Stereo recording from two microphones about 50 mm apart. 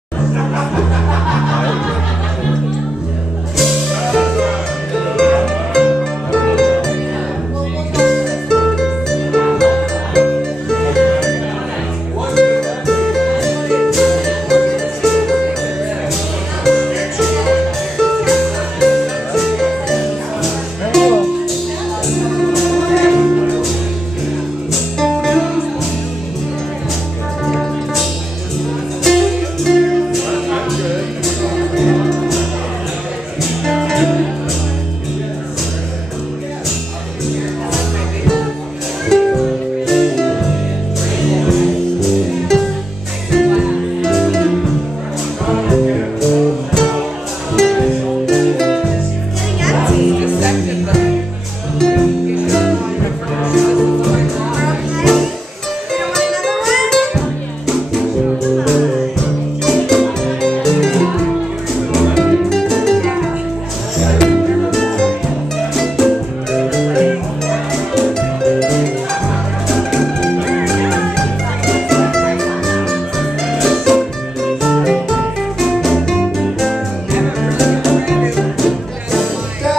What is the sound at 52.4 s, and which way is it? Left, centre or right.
Music, centre.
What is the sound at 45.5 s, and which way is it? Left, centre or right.
Music, centre.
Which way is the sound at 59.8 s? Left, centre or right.
Centre.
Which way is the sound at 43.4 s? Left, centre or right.
Right.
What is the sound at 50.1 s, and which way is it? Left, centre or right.
Music, right.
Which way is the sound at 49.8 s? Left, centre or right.
Centre.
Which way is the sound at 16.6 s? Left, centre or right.
Centre.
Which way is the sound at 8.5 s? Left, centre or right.
Centre.